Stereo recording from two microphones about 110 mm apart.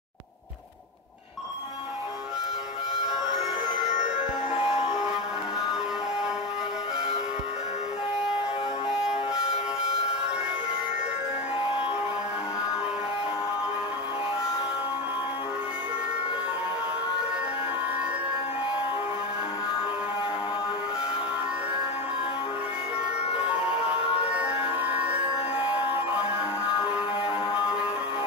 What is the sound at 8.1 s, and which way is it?
Wind instrument, 5° right (ahead or behind).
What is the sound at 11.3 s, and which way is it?
Music, 65° left (ahead or behind).